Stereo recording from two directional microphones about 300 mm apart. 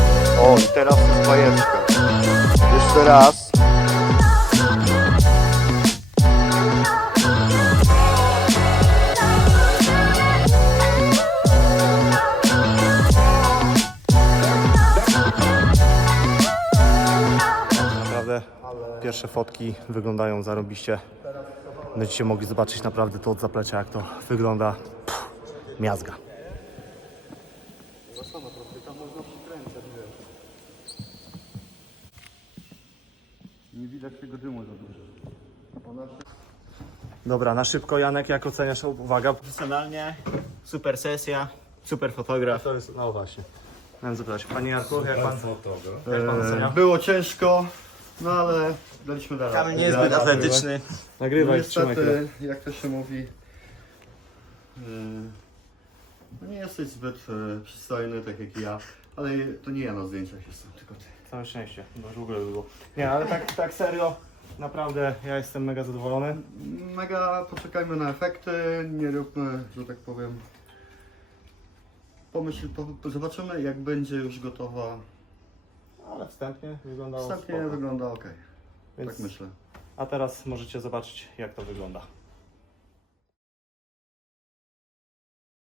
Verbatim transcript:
O, i teraz bajeczkę. Jeszcze raz. Naprawdę pierwsze fotki wyglądają zarobiście. Będziecie mogli zobaczyć naprawdę to od zaplecza, jak to wygląda. Pff, miazga. Nie widać tego dymu za dużo. Dobra, na szybko, Janek, jak oceniasz? Uwaga. Profesjonalnie, super sesja, super fotograf. To jest, no właśnie. Miałem zapytać, panie Jarku, jak pan, jak pan ocenia? Było ciężko, no ale daliśmy dalej. Kamil niezbyt atletyczny. Nagrywaj, no niestety, jak to się mówi, no nie jesteś zbyt przystojny, tak jak ja, ale to nie ja na zdjęciach jestem, tylko ty. Całe szczęście, no w ogóle było. Nie, ale tak, tak serio, naprawdę ja jestem mega zadowolony. Mega poczekajmy na efekty, nie róbmy, że tak powiem. Pomyśl, po, zobaczymy, jak będzie już gotowa. Ale wstępnie wyglądało Wstępnie spoko. wygląda ok. Więc, tak myślę. A teraz możecie zobaczyć, jak to wygląda.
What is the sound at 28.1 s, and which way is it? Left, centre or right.
Basketball bounce, centre.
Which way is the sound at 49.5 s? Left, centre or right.
Centre.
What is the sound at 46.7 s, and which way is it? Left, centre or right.
Speech, centre.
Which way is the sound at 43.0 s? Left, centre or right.
Centre.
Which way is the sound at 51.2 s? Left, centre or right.
Left.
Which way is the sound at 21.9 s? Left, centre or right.
Centre.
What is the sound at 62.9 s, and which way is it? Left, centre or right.
Speech, centre.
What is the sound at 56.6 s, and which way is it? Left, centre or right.
Speech, centre.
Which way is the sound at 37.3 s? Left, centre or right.
Centre.